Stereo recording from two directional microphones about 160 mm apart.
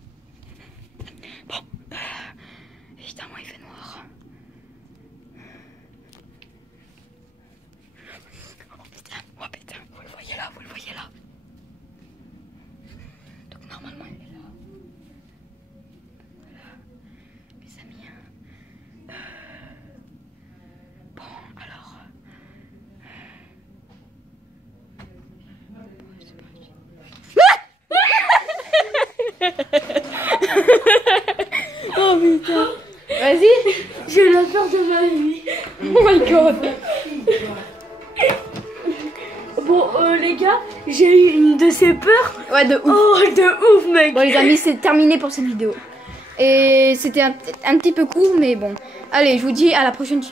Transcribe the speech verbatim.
Bon, euh, évidemment il fait noir. Oh putain, oh putain, vous le voyez là, vous le voyez là. Donc normalement il est là. Voilà, mes amis. Euh, bon, alors. Oh putain. Vas-y. J'ai la peur de ma vie. Oh my god. Bon euh, les gars, j'ai eu une de ces peurs. Ouais, de ouf. Oh de ouf mec. Bon les amis, c'est terminé pour cette vidéo. Et c'était un, un petit peu court mais bon. Allez, je vous dis à la prochaine.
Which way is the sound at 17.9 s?
5° right (ahead or behind).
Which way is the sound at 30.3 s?
5° left (ahead or behind).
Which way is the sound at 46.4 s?
15° right (ahead or behind).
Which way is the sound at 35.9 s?
5° right (ahead or behind).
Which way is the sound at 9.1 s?
5° left (ahead or behind).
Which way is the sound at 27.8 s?
20° left (ahead or behind).